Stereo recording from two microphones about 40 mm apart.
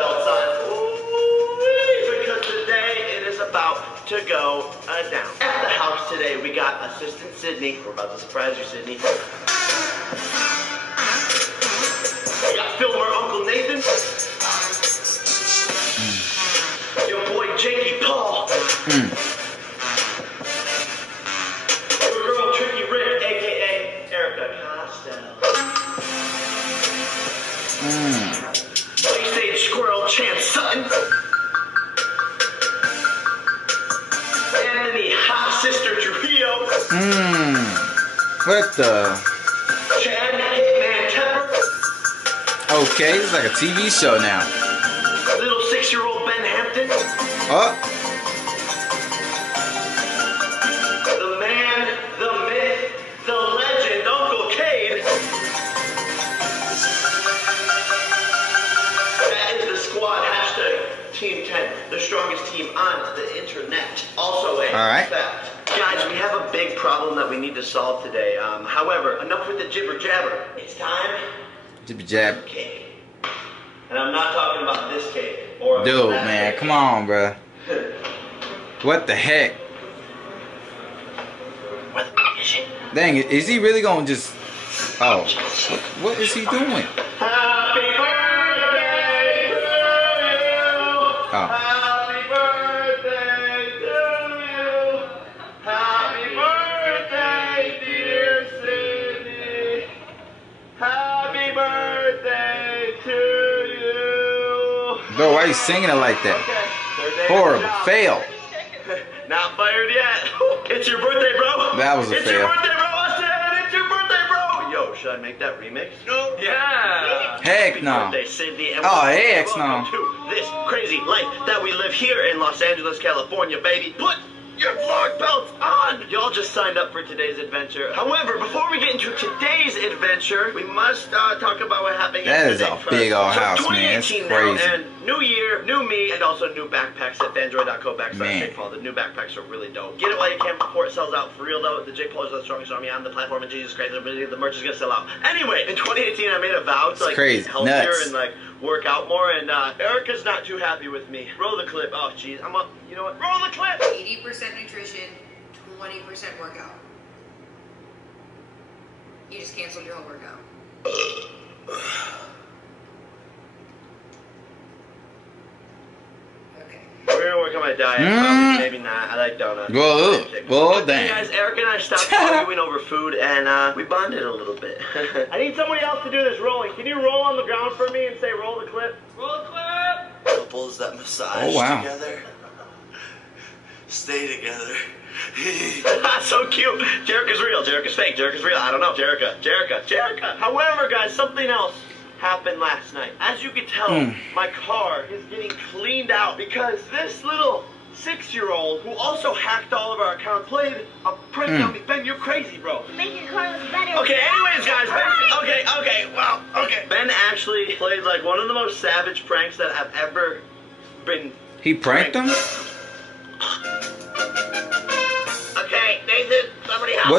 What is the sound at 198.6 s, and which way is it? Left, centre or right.
A woman's voice, left.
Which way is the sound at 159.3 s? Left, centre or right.
Left.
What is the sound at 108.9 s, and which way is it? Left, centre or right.
Speech, left.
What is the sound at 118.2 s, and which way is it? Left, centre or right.
Speech, left.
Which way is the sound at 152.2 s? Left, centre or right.
Centre.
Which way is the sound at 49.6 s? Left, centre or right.
Left.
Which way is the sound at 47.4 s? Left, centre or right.
Centre.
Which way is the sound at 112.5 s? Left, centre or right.
Centre.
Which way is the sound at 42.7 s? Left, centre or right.
Centre.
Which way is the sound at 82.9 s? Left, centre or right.
Centre.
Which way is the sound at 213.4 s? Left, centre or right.
Left.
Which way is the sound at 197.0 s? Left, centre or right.
Left.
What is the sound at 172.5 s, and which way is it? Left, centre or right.
Speech, centre.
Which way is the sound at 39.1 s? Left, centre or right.
Left.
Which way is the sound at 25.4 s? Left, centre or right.
Left.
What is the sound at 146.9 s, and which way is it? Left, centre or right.
Speech, centre.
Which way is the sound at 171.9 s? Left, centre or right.
Centre.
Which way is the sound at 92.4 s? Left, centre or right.
Left.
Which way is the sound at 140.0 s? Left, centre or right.
Left.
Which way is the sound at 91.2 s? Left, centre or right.
Centre.